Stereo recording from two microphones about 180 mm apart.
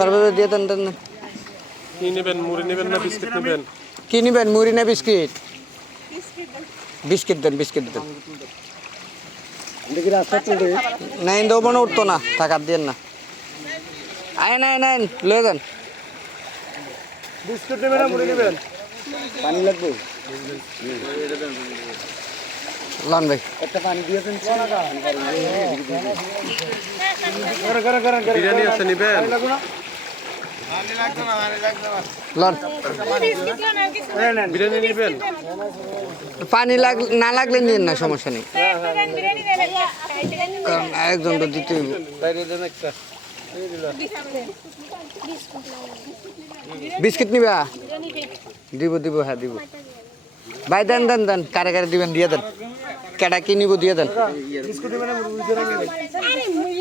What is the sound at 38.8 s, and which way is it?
Speech, 50° right (ahead or behind).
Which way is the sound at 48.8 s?
Centre (ahead or behind).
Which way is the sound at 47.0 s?
5° left (ahead or behind).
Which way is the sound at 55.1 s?
35° right (ahead or behind).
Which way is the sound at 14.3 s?
30° right (ahead or behind).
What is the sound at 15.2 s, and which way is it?
Speech, 40° right (ahead or behind).